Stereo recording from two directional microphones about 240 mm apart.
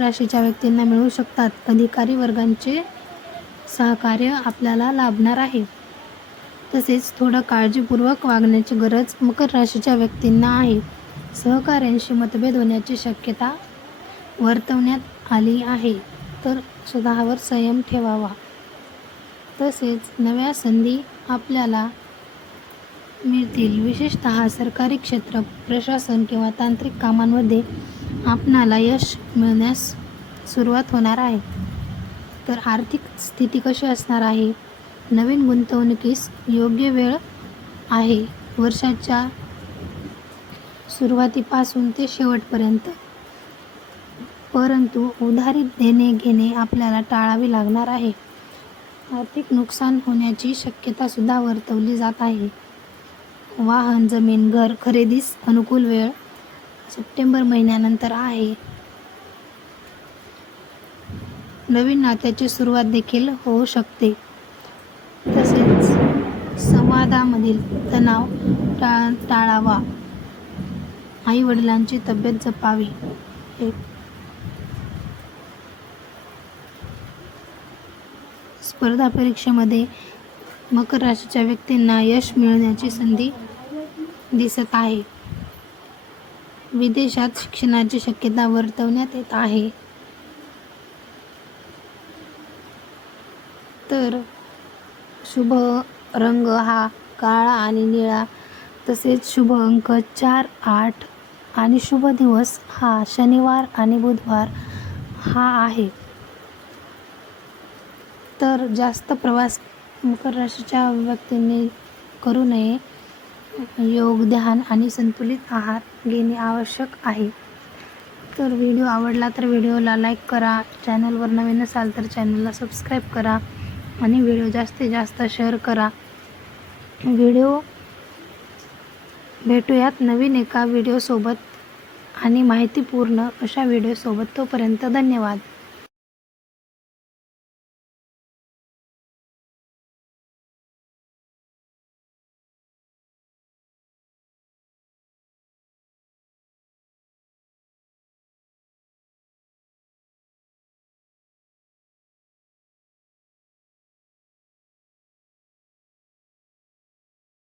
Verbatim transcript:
राशीच्या व्यक्तींना मिळू शकतात. अधिकारी वर्गांचे सहकार्य आपल्याला लाभणार आहे. तसेच थोडं काळजीपूर्वक वागण्याची गरज मकर राशीच्या व्यक्तींना आहे. सहकाऱ्यांशी मतभेद होण्याची शक्यता वर्तवण्यात आली आहे, तर स्वतःवर संयम ठेवावा. तसेच नव्या संधी आपल्याला मिळतील. विशेषतः सरकारी क्षेत्र, प्रशासन किंवा तांत्रिक कामांमध्ये आपणाला यश मिळण्यास सुरुवात होणार आहे. तर आर्थिक स्थिती कशी असणार आहे? नवीन गुंतवणुकीस योग्य वेळ आहे. वर्षाच्या सुरुवातीपासून ते शेवटपर्यंत. परंतु उधारी देणे घेणे आपल्याला टाळावे लागणार आहे. आर्थिक नुकसान होण्याची शक्यता सुद्धा वर्तवली जात आहे. वाहन, जमीन, घर खरेदीस अनुकूल वेळ सप्टेंबर महिन्यानंतर आहे. नवीन नात्याची सुरुवात देखील होऊ शकते. तसेच संवादामधील तणाव टाळ टाळावा. आई वडिलांची तब्येत जपावी. स्पर्धा परीक्षेमध्ये मकर राशीच्या व्यक्तींना यश मिळण्याची संधी दिसत आहे. विदेशात शिक्षणाची शक्यता वर्तवण्यात येत आहे. तर शुभ रंग हा काळा आणि निळा, तसेच शुभ अंक चार, आठ आणि शुभ दिवस हा शनिवार आणि बुधवार हा आहे. तर जास्त प्रवास मकर राशीच्या व्यक्तींनी करू नये. योग, ध्यान आणि संतुलित आहार घेणे आवश्यक आहे. तर व्हिडिओ आवडला तर व्हिडिओला लाईक करा. चॅनलवर नवीन असाल तर चॅनलला सबस्क्राईब करा आणि व्हिडिओ जास्तीत जास्त शेअर करा. व्हिडिओ भेटूयात नवीन एका व्हिडिओसोबत आणि माहितीपूर्ण अशा व्हिडिओसोबत. तोपर्यंत धन्यवाद.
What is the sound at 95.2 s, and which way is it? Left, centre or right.
Speech, centre.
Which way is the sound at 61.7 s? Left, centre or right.
Left.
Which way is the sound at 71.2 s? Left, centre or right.
Left.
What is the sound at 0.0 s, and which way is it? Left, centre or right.
Speech, left.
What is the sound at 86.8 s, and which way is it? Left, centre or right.
Speech, left.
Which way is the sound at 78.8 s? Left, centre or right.
Left.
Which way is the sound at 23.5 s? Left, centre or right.
Left.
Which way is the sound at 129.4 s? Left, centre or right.
Centre.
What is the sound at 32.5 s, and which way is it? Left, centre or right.
A woman's voice, left.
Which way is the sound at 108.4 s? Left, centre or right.
Left.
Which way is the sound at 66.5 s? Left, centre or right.
Centre.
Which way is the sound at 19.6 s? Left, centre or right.
Centre.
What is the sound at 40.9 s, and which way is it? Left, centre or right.
A woman's voice, left.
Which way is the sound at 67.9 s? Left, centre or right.
Left.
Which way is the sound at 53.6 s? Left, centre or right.
Left.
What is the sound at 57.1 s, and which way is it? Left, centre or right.
Speech, left.